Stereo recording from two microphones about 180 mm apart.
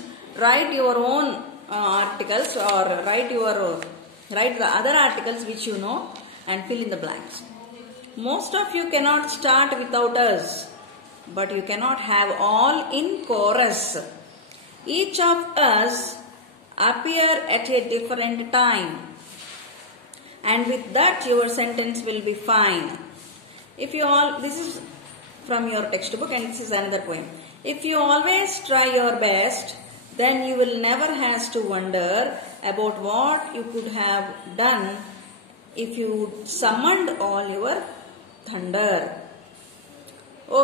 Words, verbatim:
write your own uh, articles or write your write the other articles which you know and fill in the blanks. Most of you cannot start without us, but you cannot have all in chorus. Each of us appear at a different time, and with that your sentence will be fine. If you all, this is from your textbook and this is another poem. If you always try your best, then you will never have to wonder about what you could have done if you summoned all your thunder.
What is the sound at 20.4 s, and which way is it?
A woman's voice, 35° right (ahead or behind).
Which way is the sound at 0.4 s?
25° right (ahead or behind).